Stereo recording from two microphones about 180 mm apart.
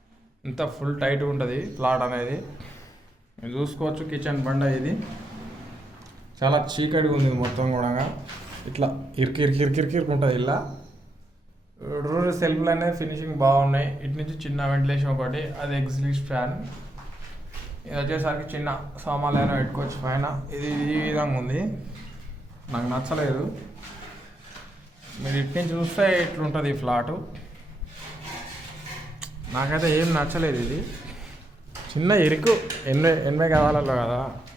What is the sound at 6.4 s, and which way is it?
Speech, 25° right (ahead or behind).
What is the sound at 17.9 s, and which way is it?
Speech, 5° right (ahead or behind).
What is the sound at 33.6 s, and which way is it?
Speech, 5° right (ahead or behind).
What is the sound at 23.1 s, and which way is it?
Speech, 5° right (ahead or behind).